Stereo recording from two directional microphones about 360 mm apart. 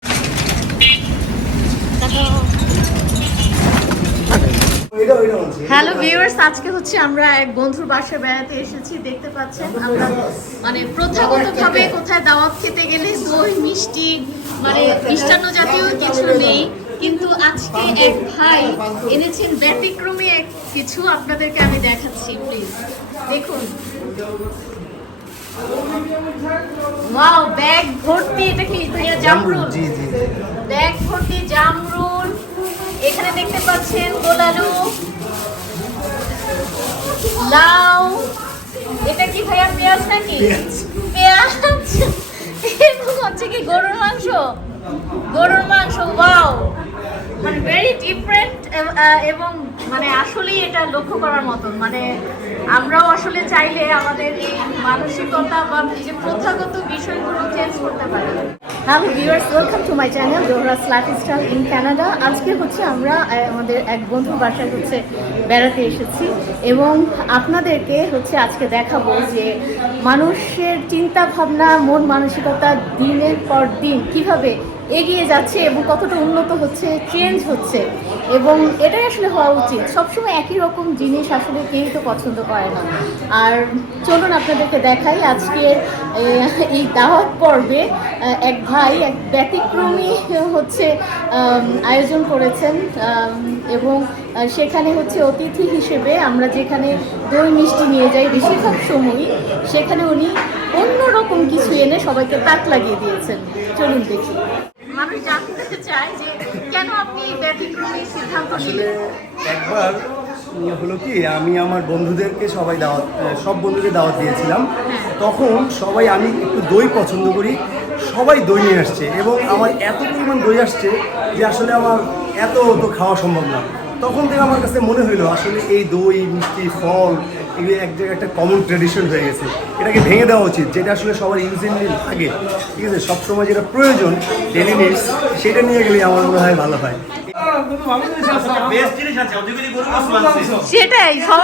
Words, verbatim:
Hello viewers, আজকে হচ্ছে আমরা এক বন্ধুর বাসায় বেড়াতে এসেছি। দেখতে পাচ্ছেন আমরা মানে প্রথাগতভাবে কোথায় দাওয়াত খেতে গেলে দই মিষ্টি মানে মিষ্টান্ন জাতীয় কিছু নেই, কিন্তু আজকে এক ভাই এনেছেন ব্যতিক্রমী এক কিছু, আপনাদেরকে আমি দেখাচ্ছি। প্লিজ দেখুন, ওয়াও, ব্যাগ ভর্তি। এটা কি জামরুল? জি জি, ব্যাগ ভর্তি জামরুল। এখানে দেখতে পাচ্ছেন গোলালু, লাউ। এটা কি ভাইয়া পেঁয়াজ নাকি? পেঁয়াজ। এবং হচ্ছে কি গরুর মাংস, গরুর মাংস। ওয়াও, মানে ভেরি ডিফারেন্ট এবং মানে আসলেই এটা লক্ষ্য করার মতন। মানে আমরাও আসলে চাইলে আমাদের এই মানসিকতা বা এই যে প্রথাগত বিষয়গুলো চেঞ্জ করতে পারি। Hello viewers, welcome to my channel Zohra's lifestyle in Canada. আজকে হচ্ছে আমরা আমাদের এক বন্ধুর বাসায় হচ্ছে বেড়াতে এসেছি এবং আপনাদেরকে হচ্ছে আজকে দেখাবো যে মানুষের চিন্তা ভাবনা, মন মানসিকতা দিনের পর দিন কীভাবে এগিয়ে যাচ্ছে এবং কতটা উন্নত হচ্ছে, চেঞ্জ হচ্ছে। এবং এটাই আসলে হওয়া উচিত। সবসময় একই রকম জিনিস আসলে কেউই তো পছন্দ করে না। আর চলুন আপনাদেরকে দেখাই আজকের এই দাওয়াত পর্বে এক ভাই এক ব্যতিক্রমী হচ্ছে আয়োজন করেছেন এবং সেখানে হচ্ছে অতিথি হিসেবে আমরা যেখানে দই মিষ্টি নিয়ে যাই বেশিরভাগ সময়ই, সেখানে উনি অন্যরকম কিছু এনে সবাইকে তাক লাগিয়ে দিয়েছেন। চলুন দেখি। মানুষ জানতে চায় যে কেন আপনি ব্যতিক্রমী সিদ্ধান্ত নিলেন? একবার হলো কি, আমি আমার বন্ধুদেরকে সবাই দাওয়াত সব বন্ধুদের দাওয়াত দিয়েছিলাম। তখন সবাই, আমি একটু দই পছন্দ করি, সবাই দই নিয়ে আসছে এবং আমার এত পরিমাণ দই আসছে যে আসলে আমার এত তো খাওয়া সম্ভব না। তখন থেকে আমার কাছে মনে হইলো আসলে এই দই মিষ্টি ফল এগুলি এক জায়গায় একটা কমন ট্র্যাডিশন হয়ে গেছে, এটাকে ভেঙে দেওয়া উচিত। যেটা আসলে সবার ইউজেন্টলি থাকে, ঠিক আছে, সবসময় যেটা প্রয়োজন ডেলি নিডস, সেটা নিয়ে গেলে আমার মনে হয় ভালো হয়। সেটাই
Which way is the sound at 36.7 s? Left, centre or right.
Centre.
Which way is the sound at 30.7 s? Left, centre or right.
Centre.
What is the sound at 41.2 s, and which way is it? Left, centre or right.
Speech, centre.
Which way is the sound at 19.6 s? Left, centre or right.
Centre.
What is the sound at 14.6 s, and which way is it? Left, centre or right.
A woman's voice, left.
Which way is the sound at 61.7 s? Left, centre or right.
Centre.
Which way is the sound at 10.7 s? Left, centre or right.
Centre.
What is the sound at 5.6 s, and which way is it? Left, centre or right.
A woman's voice, centre.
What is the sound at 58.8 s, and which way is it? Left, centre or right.
A woman's voice, centre.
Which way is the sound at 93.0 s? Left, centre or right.
Centre.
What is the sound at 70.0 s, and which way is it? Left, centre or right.
A woman's voice, centre.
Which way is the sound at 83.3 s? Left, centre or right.
Centre.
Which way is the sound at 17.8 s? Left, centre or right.
Left.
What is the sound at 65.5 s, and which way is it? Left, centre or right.
A woman's voice, centre.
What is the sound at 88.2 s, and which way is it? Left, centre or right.
A woman's voice, centre.